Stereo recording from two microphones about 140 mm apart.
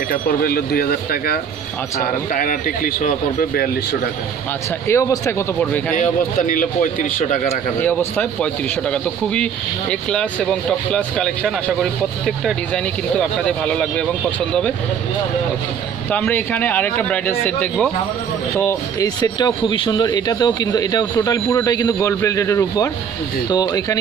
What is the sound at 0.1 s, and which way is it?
Speech, 90° left.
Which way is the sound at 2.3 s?
80° left.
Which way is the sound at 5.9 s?
65° left (ahead or behind).